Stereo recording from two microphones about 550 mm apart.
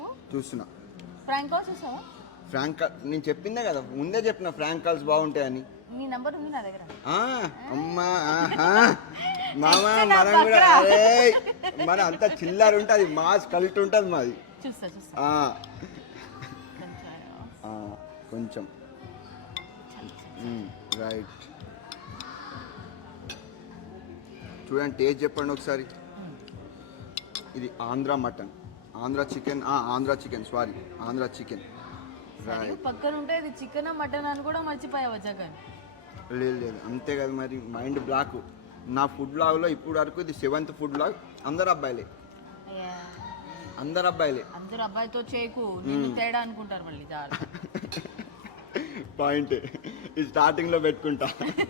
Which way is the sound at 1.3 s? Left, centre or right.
Right.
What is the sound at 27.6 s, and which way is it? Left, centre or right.
A man's voice, left.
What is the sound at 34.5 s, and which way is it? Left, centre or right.
A woman's voice, right.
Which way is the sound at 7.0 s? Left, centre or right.
Centre.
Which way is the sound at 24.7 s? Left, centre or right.
Left.